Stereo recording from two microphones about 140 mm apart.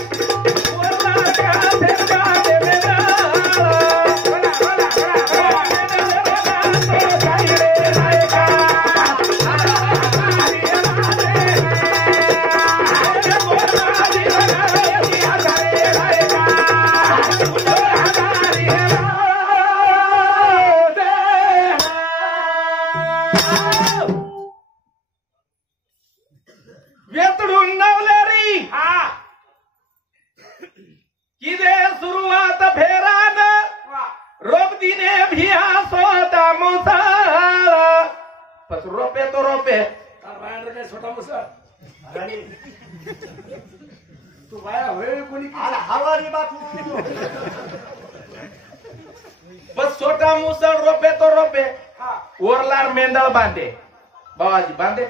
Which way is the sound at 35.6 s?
10° right (ahead or behind).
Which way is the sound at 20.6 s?
20° right (ahead or behind).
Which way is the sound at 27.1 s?
Centre (ahead or behind).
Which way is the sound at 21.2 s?
15° right (ahead or behind).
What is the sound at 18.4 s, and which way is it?
Music, 10° right (ahead or behind).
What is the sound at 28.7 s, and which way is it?
Babbling, 20° right (ahead or behind).